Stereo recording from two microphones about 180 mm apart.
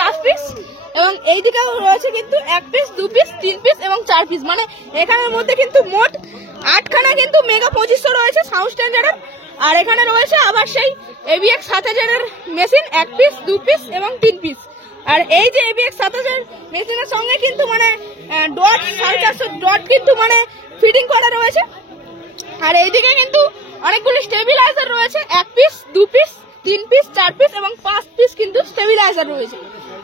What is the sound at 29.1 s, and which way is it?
Speech, 40° right (ahead or behind).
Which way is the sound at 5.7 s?
10° right (ahead or behind).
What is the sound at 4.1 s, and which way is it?
A woman's voice, 25° right (ahead or behind).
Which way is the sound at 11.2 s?
Centre (ahead or behind).